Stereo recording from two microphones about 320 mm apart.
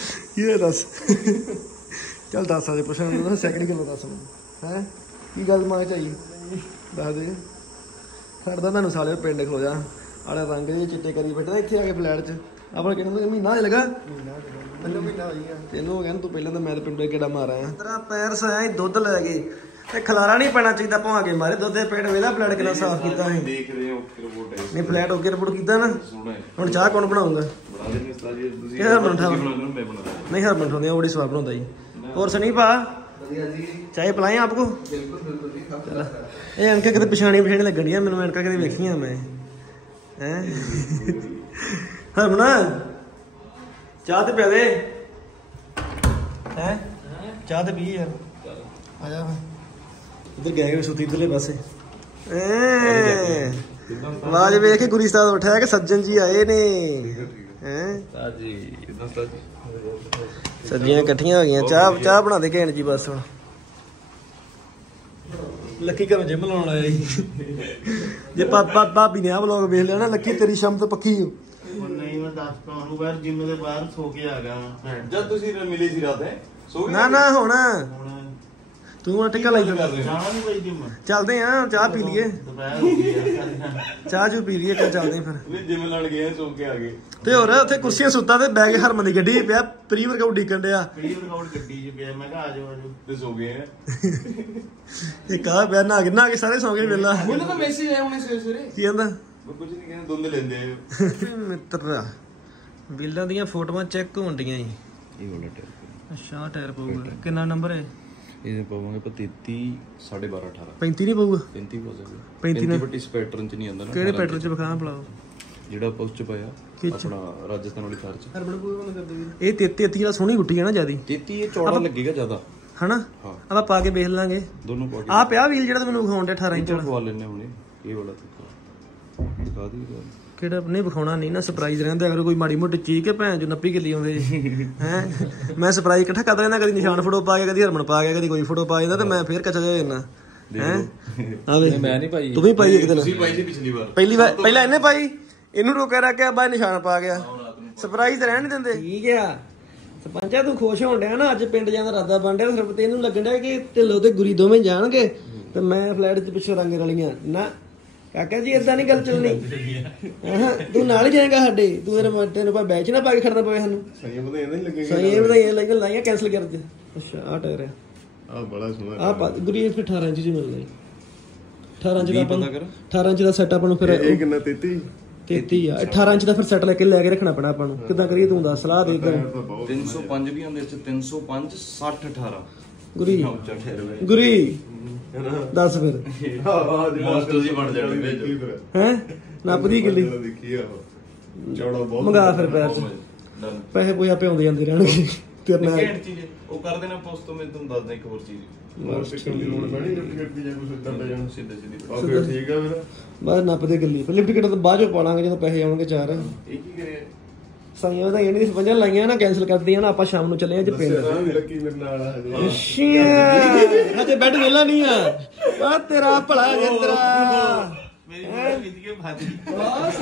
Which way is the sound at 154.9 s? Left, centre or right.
Centre.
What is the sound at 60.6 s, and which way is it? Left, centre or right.
Speech, centre.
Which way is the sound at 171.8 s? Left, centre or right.
Centre.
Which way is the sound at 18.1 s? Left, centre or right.
Centre.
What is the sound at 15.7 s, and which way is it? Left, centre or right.
Speech, centre.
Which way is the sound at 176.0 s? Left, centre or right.
Centre.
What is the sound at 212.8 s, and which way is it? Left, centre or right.
A man's voice, centre.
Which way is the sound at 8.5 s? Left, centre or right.
Centre.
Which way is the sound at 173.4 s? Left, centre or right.
Centre.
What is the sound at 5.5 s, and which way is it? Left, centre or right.
Speech, centre.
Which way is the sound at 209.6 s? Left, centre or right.
Centre.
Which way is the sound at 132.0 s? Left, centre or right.
Centre.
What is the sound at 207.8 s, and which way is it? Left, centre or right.
A man's voice, centre.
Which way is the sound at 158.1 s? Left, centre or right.
Centre.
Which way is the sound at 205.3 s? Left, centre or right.
Right.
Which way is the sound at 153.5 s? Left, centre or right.
Centre.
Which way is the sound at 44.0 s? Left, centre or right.
Centre.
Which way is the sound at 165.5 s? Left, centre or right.
Centre.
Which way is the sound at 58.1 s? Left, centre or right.
Centre.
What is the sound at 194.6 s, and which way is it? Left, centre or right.
A man's voice, centre.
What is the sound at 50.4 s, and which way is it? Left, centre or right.
A man's voice, centre.